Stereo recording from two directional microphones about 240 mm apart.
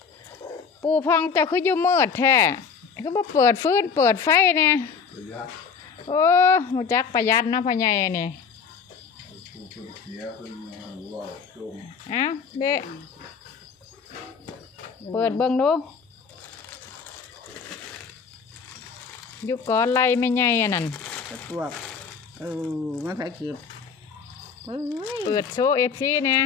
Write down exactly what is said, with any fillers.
ปูพองจะคืออยู่มืดแท้คือมาเปิดฟืนเปิดไฟเนี่ยโอ้หูจักประหยัดนะพ่อใหญ่นี่เอ้าเด็กเปิดเบิ้งดูยุกก้อนไล่ไม่ใหญ่นั่นตัวเออมันใส่เขียบเปิดโชว์เอฟซีเนี่ย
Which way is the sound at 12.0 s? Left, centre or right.
Left.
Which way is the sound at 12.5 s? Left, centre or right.
Centre.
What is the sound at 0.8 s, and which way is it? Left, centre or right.
Speech, centre.